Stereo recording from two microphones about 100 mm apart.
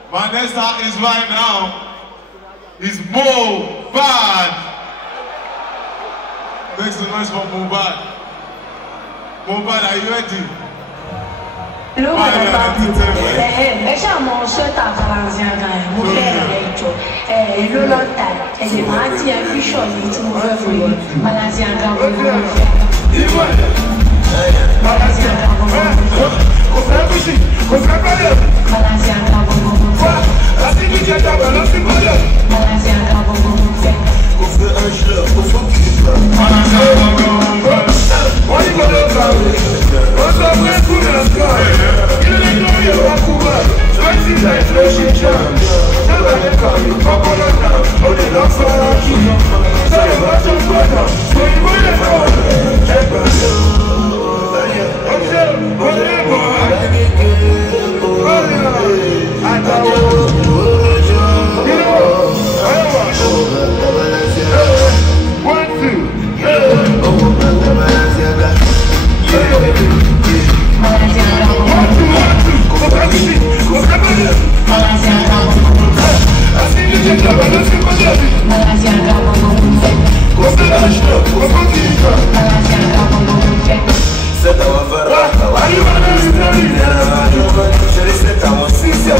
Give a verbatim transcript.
My next artist right now is Mohbad. Make some noise for Mohbad. Mohbad, are you ready? Look at the party. Eh, ṣá mo ṣe ta faransi gan. Mo fẹ́ rẹ̀ jọ. Eh, ló lọ ta. Ẹ ṣe máa ti ẹ vision ni tí mo fẹ́ fún yín. Faransi gan mo fẹ́. Faransi gan mo fẹ́. Kò fẹ́ bísí, kò fẹ́ bẹ́ẹ̀. Faransi gan mo fẹ́. Láti ní jẹ́ dàgbà lọ sí bọ́lẹ̀. Faransi gan mo fẹ́. Kò fẹ́ ẹ̀ṣẹ̀, kò fẹ́ kìlọ̀. Faransi gan mo fẹ́. Wọ́n ní kò ló kàwé. Wọ́n sọ pé kúrò ẹ̀kọ́. Ilé ní lórí ìwà kúrò. Twenty times ló ṣe jà. Sábà ní kàwé kọ́kọ́ lọ́nà. Ó lè lọ fara kí. Sọ̀rọ̀ bá tó gbọ́dọ̀. Òyìnbó lè kọ́. Ẹgbàá ló. Ọjọ́ ọjọ́ ẹ̀bọ̀.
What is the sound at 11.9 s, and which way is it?
A man's voice, 30° right (ahead or behind).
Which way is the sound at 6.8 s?
30° right (ahead or behind).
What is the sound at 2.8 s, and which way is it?
A man's voice, 40° right (ahead or behind).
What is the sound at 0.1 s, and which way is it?
A man's voice, 30° right (ahead or behind).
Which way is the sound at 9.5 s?
30° right (ahead or behind).